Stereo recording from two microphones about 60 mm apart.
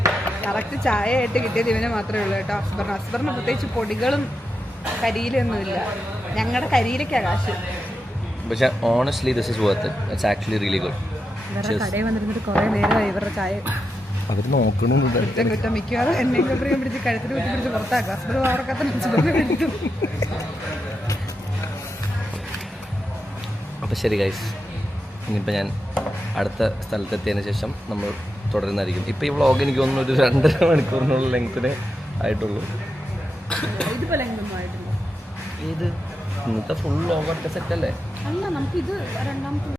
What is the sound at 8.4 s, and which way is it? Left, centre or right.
A woman's voice, centre.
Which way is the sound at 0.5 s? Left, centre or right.
Centre.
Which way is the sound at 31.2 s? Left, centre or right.
Centre.